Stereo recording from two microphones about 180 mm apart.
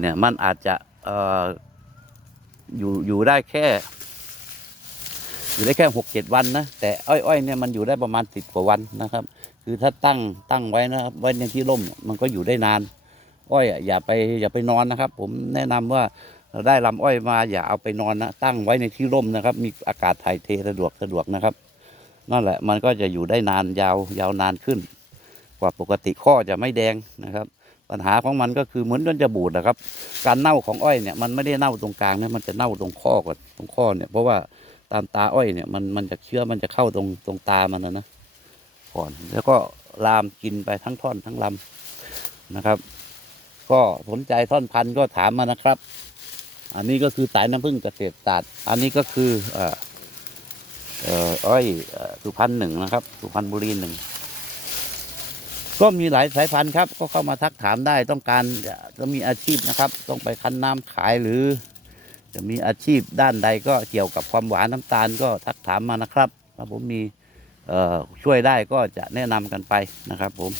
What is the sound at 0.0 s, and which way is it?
Speech, 45° right (ahead or behind).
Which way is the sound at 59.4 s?
35° right (ahead or behind).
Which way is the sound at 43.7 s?
30° right (ahead or behind).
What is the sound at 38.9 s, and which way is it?
Speech, 5° right (ahead or behind).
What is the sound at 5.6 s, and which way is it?
Speech, 50° right (ahead or behind).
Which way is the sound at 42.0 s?
40° right (ahead or behind).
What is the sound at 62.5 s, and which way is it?
Speech, 55° right (ahead or behind).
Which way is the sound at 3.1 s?
40° right (ahead or behind).